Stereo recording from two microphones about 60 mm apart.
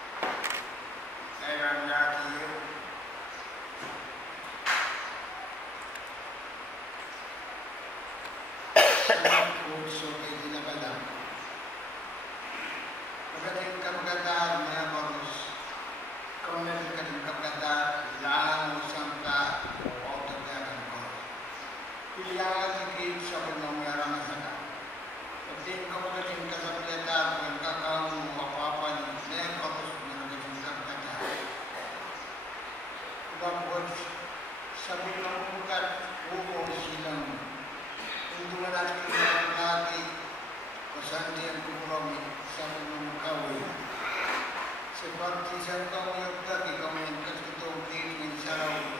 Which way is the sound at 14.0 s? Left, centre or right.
Centre.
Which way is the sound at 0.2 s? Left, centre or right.
Right.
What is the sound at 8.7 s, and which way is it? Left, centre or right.
Cough, centre.